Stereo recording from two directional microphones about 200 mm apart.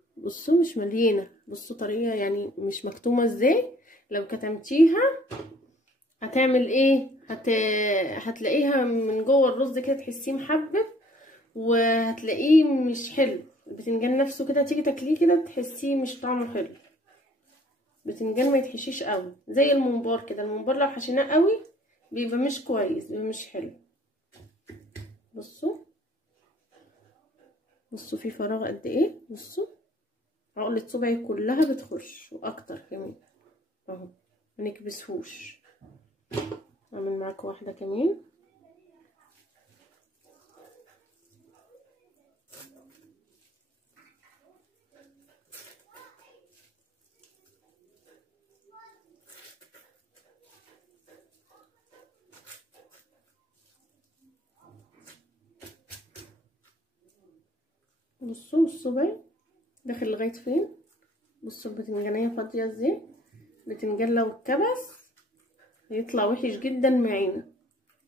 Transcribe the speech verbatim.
بصوا مش مليانه، بصوا طريقه يعني مش مكتومه ازاي. لو كتمتيها هتعمل ايه؟ هت... هتلاقيها من جوه الرز كده تحسيه محبب، وهتلاقيه مش حلو. البتنجان نفسه كده تيجي تاكليه كده تحسيه مش طعمه حلو. البتنجان ما يتحشيش قوي زي الممبار كده، الممبار لو حشيناه قوي بيبقى مش كويس، بيبقى مش حلو. بصوا بصوا في فراغ قد ايه، بصوا عقلة صبعي كلها بتخش واكتر كمان اهو، ما نكبسهوش. اعمل معاكم واحده كمان. بصوا الصبع داخل لغايه فين، بصوا البتنجانيه فاضيه ازاي. البتنجان لو اتكبس هيطلع وحش جدا معانا.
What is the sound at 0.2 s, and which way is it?
Speech, 45° left (ahead or behind).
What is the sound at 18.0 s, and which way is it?
Speech, 40° left (ahead or behind).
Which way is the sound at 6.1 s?
35° left (ahead or behind).